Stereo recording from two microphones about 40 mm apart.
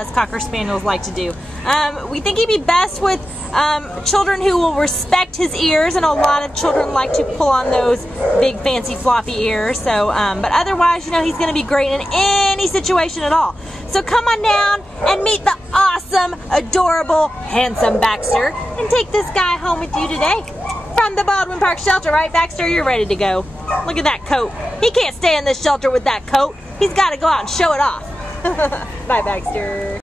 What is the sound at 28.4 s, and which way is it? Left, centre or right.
Speech, left.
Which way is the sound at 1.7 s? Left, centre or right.
Centre.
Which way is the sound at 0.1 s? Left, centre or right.
Centre.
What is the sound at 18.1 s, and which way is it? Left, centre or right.
Speech, centre.